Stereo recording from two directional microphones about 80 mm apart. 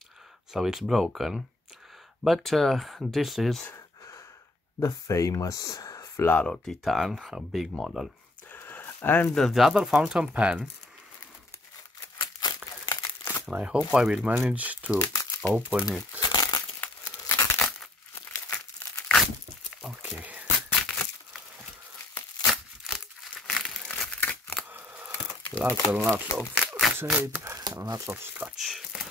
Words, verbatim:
so it's broken. But uh, this is the famous Flaro Titan, a big model. And uh, the other fountain pen, and I hope I will manage to open it. Okay. Lots and lots of tape and lots of scotch.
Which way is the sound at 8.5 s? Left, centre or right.
Left.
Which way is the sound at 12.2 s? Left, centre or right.
Left.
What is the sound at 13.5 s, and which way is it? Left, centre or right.
Speech, centre.